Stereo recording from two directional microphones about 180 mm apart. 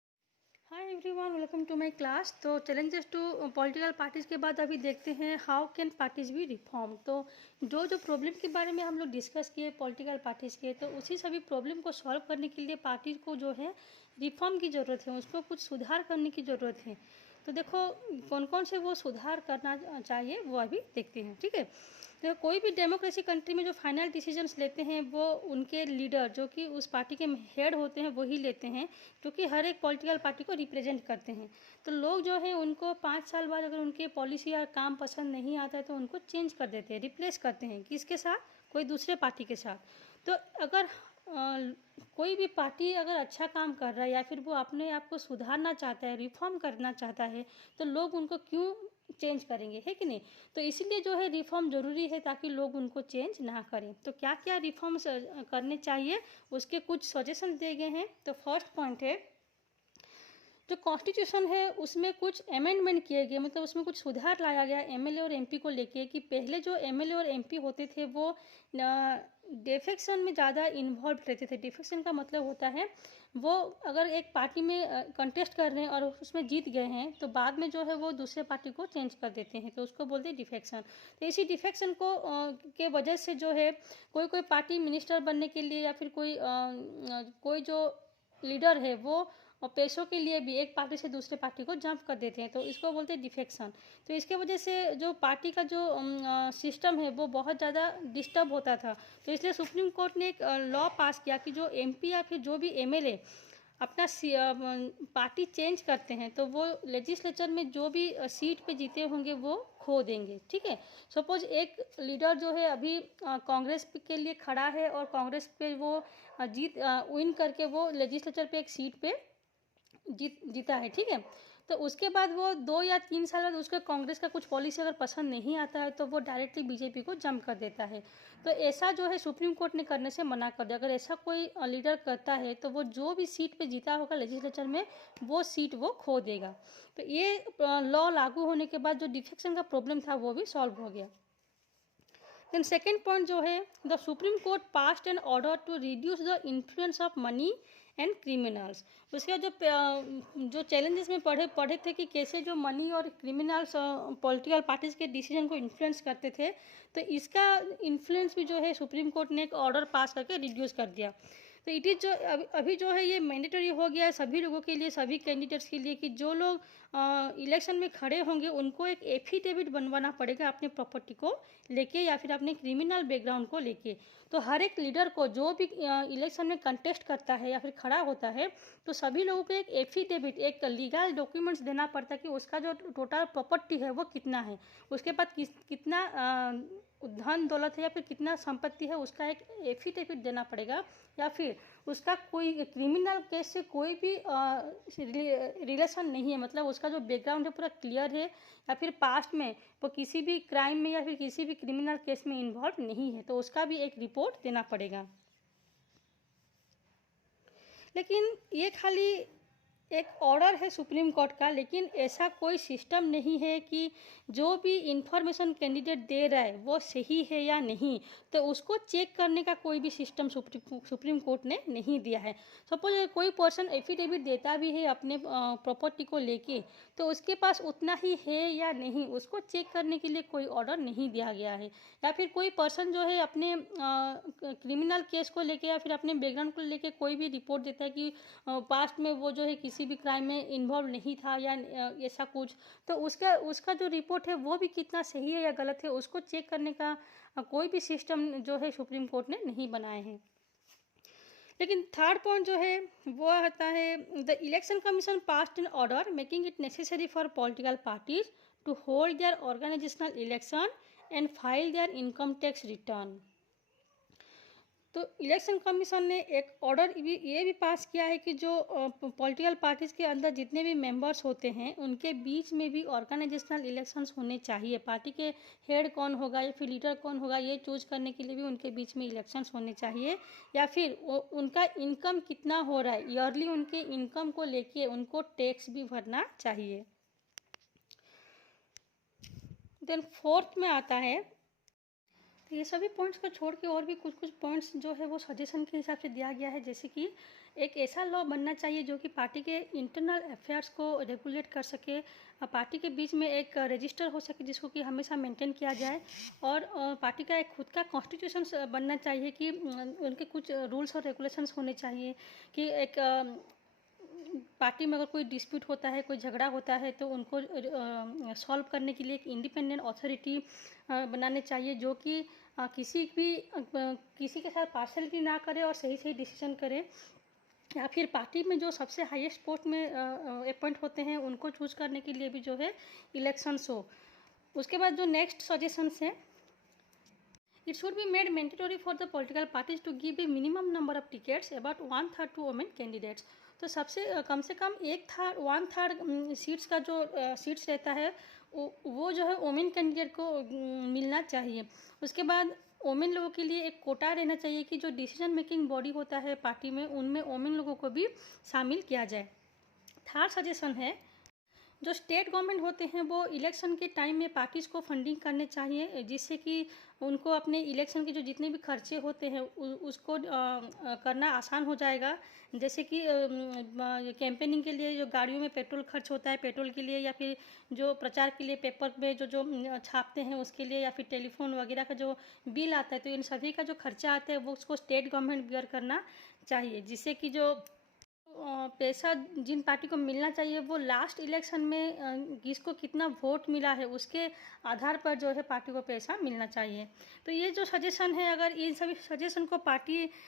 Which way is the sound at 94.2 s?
35° left (ahead or behind).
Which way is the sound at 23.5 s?
40° left (ahead or behind).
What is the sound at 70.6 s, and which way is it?
A woman's voice, 35° left (ahead or behind).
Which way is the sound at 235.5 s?
25° left (ahead or behind).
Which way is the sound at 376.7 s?
40° left (ahead or behind).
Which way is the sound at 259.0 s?
35° left (ahead or behind).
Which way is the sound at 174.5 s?
15° left (ahead or behind).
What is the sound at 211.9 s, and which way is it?
A woman's voice, 40° left (ahead or behind).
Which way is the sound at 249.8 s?
35° left (ahead or behind).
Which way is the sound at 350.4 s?
35° left (ahead or behind).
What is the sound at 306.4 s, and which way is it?
Speech, 30° left (ahead or behind).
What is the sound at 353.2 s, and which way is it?
A woman's voice, 25° left (ahead or behind).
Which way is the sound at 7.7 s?
45° left (ahead or behind).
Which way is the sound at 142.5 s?
45° left (ahead or behind).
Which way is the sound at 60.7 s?
30° left (ahead or behind).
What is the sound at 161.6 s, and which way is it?
A woman's voice, 45° left (ahead or behind).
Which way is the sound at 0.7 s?
35° left (ahead or behind).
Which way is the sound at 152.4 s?
10° left (ahead or behind).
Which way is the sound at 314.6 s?
30° left (ahead or behind).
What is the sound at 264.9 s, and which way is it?
A woman's voice, 35° left (ahead or behind).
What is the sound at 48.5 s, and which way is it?
A woman's voice, 35° left (ahead or behind).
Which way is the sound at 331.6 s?
25° left (ahead or behind).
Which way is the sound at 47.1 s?
40° left (ahead or behind).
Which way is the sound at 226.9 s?
20° left (ahead or behind).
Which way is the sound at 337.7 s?
25° left (ahead or behind).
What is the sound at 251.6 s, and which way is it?
Speech, 35° left (ahead or behind).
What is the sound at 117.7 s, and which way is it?
A woman's voice, 20° left (ahead or behind).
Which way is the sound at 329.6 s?
20° left (ahead or behind).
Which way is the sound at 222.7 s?
25° left (ahead or behind).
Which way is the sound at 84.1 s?
25° left (ahead or behind).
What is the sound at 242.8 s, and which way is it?
Speech, 15° left (ahead or behind).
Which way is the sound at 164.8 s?
45° left (ahead or behind).